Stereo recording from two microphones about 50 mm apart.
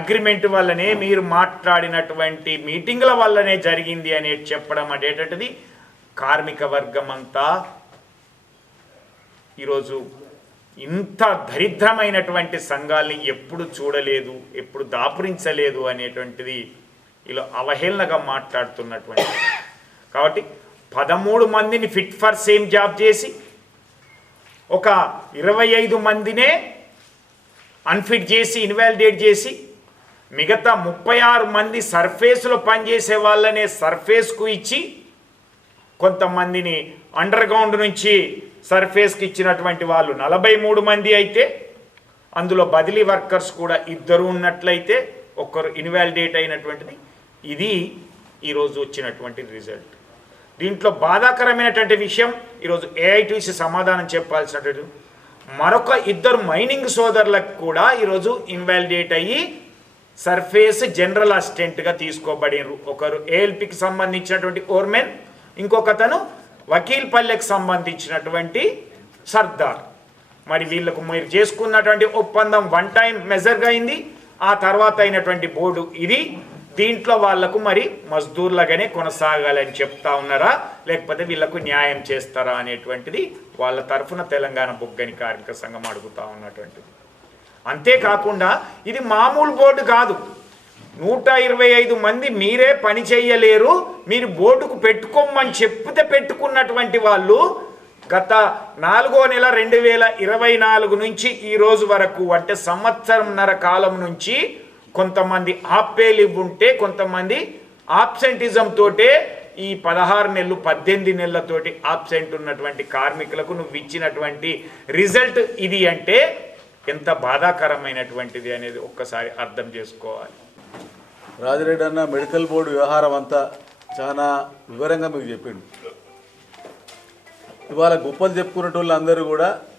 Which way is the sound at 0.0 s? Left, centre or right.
Centre.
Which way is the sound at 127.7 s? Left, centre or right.
Centre.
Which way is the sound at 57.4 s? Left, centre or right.
Centre.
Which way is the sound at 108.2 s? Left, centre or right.
Centre.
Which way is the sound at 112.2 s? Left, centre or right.
Centre.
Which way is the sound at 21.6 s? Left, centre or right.
Centre.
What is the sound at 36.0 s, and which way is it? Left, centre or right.
A man's voice, centre.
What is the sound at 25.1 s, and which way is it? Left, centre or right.
A man's voice, left.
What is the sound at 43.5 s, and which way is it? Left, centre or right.
A man's voice, centre.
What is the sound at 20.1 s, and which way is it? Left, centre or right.
A man's voice, left.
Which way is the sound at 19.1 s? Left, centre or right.
Centre.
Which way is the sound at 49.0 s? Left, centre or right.
Centre.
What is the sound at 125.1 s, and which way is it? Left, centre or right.
A man's voice, centre.